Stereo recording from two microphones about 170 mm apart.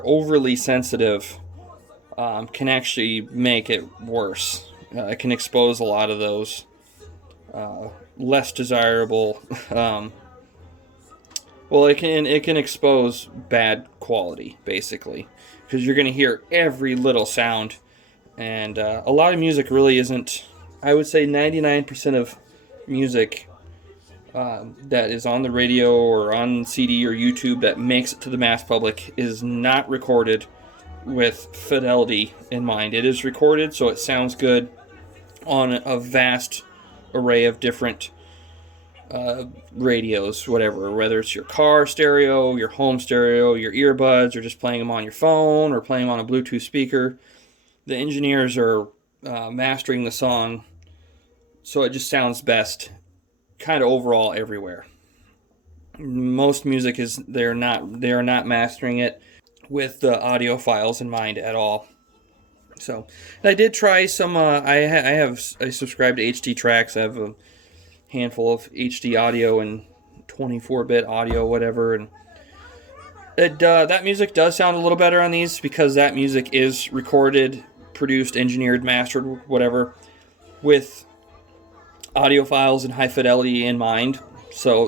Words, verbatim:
overly sensitive um, can actually make it worse. Uh, it can expose a lot of those uh, less desirable. Um, well, it can it can expose bad quality basically, because you're going to hear every little sound, and uh, a lot of music really isn't. I would say ninety-nine percent of music um, that is on the radio or on C D or YouTube that makes it to the mass public is not recorded with fidelity in mind. It is recorded so it sounds good on a vast array of different uh, radios, whatever, whether it's your car stereo, your home stereo, your earbuds, or just playing them on your phone or playing them on a Bluetooth speaker. The engineers are uh, mastering the song so it just sounds best kind of overall everywhere. Most music is they're not they're not mastering it with the audio files in mind at all. So, and I did try some. Uh, I ha- I have I subscribe to H D Tracks. I have a handful of H D audio and twenty-four bit audio, whatever, and it uh, that music does sound a little better on these because that music is recorded, produced, engineered, mastered, whatever, with audio files and high fidelity in mind. So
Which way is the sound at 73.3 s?
55° right (ahead or behind).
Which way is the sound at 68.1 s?
55° right (ahead or behind).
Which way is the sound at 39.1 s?
50° right (ahead or behind).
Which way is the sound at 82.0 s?
50° right (ahead or behind).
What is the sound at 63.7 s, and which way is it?
Speech, 55° right (ahead or behind).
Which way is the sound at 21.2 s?
55° right (ahead or behind).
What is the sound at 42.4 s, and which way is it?
Speech, 55° right (ahead or behind).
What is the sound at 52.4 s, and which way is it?
Speech, 55° right (ahead or behind).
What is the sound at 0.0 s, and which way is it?
Speech, 45° right (ahead or behind).